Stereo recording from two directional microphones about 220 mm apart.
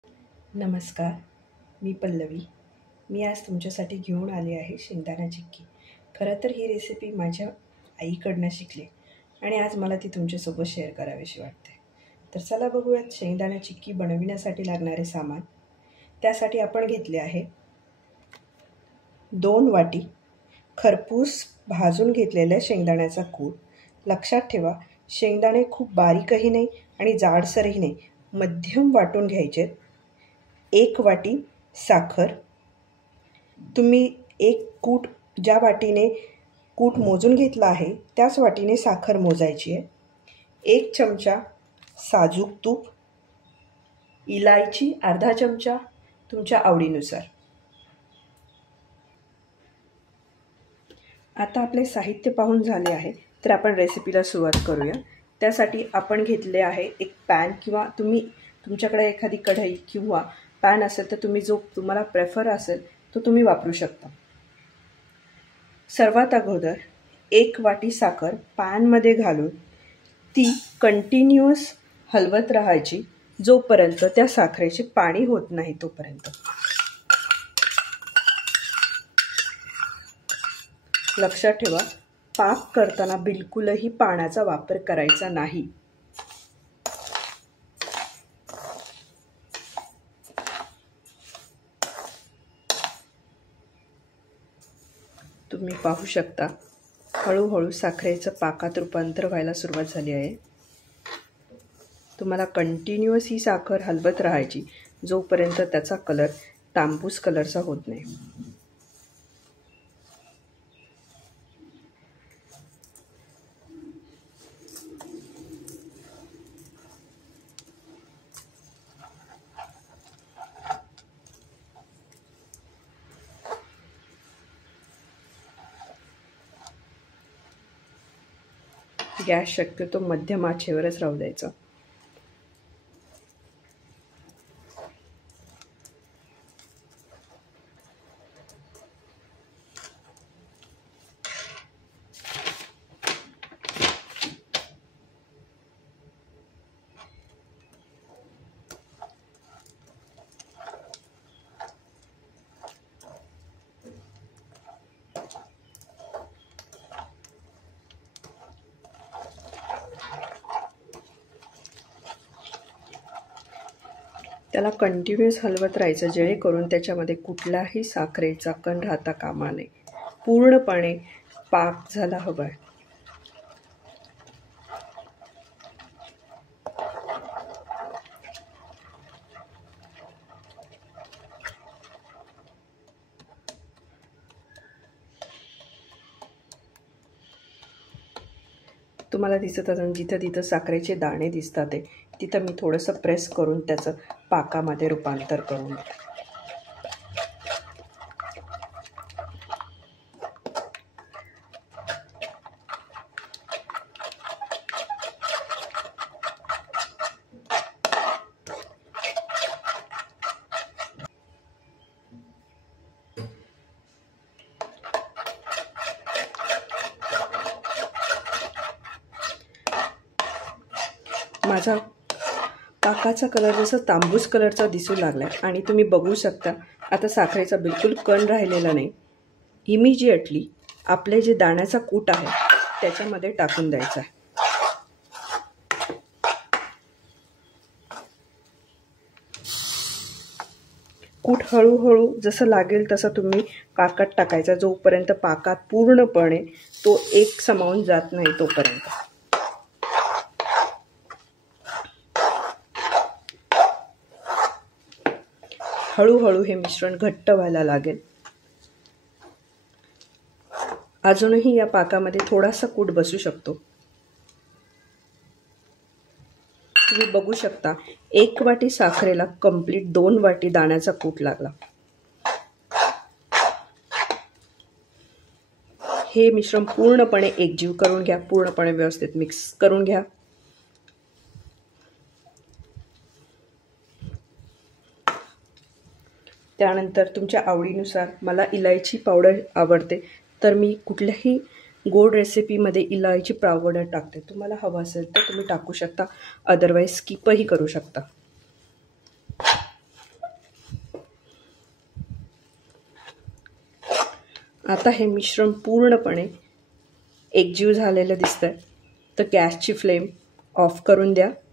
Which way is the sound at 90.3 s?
10° right (ahead or behind).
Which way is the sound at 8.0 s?
35° right (ahead or behind).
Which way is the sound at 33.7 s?
40° right (ahead or behind).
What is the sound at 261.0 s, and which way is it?
Speech, 30° right (ahead or behind).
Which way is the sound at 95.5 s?
5° left (ahead or behind).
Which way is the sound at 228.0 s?
30° right (ahead or behind).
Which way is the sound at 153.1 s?
15° right (ahead or behind).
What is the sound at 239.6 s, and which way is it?
Music, 20° right (ahead or behind).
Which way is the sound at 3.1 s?
30° right (ahead or behind).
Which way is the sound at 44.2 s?
30° right (ahead or behind).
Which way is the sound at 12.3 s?
30° right (ahead or behind).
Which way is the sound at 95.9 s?
Centre (ahead or behind).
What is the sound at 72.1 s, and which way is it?
Speech, 20° left (ahead or behind).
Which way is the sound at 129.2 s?
5° left (ahead or behind).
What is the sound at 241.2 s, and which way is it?
A woman's voice, 5° right (ahead or behind).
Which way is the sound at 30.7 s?
45° right (ahead or behind).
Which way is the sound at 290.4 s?
20° right (ahead or behind).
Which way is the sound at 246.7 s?
20° right (ahead or behind).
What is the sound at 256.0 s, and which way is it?
Speech, 30° right (ahead or behind).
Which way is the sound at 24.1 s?
40° right (ahead or behind).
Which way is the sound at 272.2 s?
10° right (ahead or behind).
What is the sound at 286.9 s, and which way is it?
Speech, 25° right (ahead or behind).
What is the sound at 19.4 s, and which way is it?
Speech, 40° right (ahead or behind).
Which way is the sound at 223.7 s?
25° right (ahead or behind).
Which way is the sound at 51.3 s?
25° left (ahead or behind).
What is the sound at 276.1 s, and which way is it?
Speech, 25° right (ahead or behind).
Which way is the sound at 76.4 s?
35° right (ahead or behind).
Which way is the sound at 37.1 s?
40° right (ahead or behind).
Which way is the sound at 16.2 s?
35° right (ahead or behind).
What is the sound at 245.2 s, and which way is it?
Speech, 20° right (ahead or behind).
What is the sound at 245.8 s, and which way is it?
A woman's voice, 10° right (ahead or behind).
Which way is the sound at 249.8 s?
5° right (ahead or behind).